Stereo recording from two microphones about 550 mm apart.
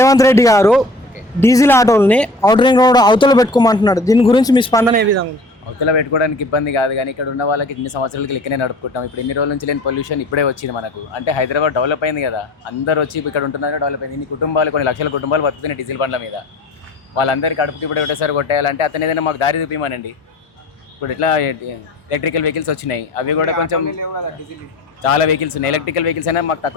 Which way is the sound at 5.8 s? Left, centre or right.
Left.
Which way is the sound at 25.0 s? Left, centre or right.
Left.